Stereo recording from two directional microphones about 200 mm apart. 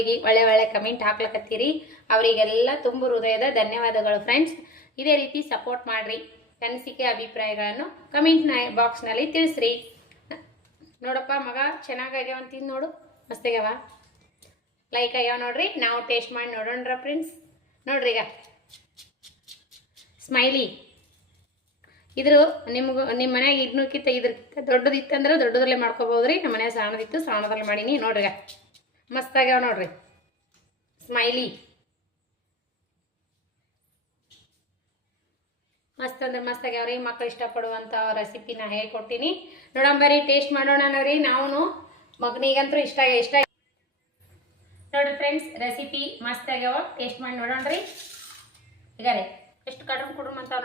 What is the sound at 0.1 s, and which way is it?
A woman's voice, 50° left (ahead or behind).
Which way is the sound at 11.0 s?
50° left (ahead or behind).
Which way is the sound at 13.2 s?
50° left (ahead or behind).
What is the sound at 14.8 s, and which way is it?
A woman's voice, 45° left (ahead or behind).